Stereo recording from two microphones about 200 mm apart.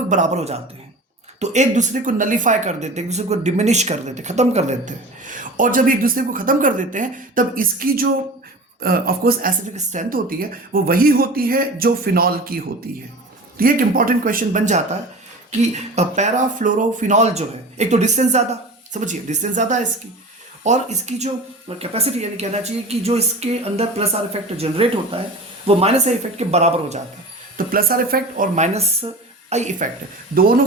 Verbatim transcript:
बराबर हो जाते हैं, तो एक दूसरे को नलीफाई कर देते, एक दूसरे को डिमिनिश कर देते, ख़त्म कर देते हैं। और जब एक दूसरे को ख़त्म कर देते हैं तब इसकी जो ऑफ कोर्स एसिडिक स्ट्रेंथ होती है वो वही होती है जो फिनॉल की होती है। तो ये एक इंपॉर्टेंट क्वेश्चन बन जाता है कि पैराफ्लोरोफिनॉल जो है, एक तो डिस्टेंस ज़्यादा, समझिए डिस्टेंस ज़्यादा है इसकी, और इसकी जो कैपेसिटी यानी कहना चाहिए कि जो इसके अंदर प्लस आर इफेक्ट जनरेट होता है वो माइनस आई इफेक्ट के बराबर हो जाता है। तो प्लस आर इफेक्ट और माइनस आई इफेक्ट दोनों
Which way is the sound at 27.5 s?
45° right (ahead or behind).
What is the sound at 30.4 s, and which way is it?
Speech, 45° right (ahead or behind).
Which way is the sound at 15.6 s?
35° right (ahead or behind).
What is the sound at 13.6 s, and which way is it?
Speech, 45° right (ahead or behind).